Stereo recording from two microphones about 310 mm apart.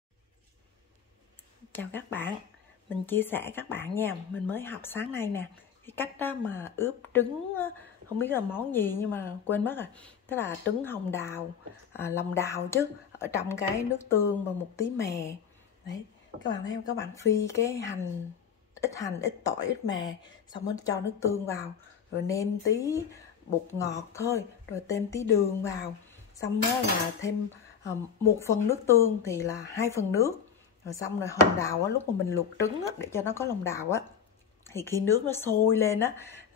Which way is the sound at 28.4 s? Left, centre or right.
Centre.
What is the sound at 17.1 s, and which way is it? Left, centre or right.
Speech, centre.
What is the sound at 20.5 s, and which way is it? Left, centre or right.
Speech, centre.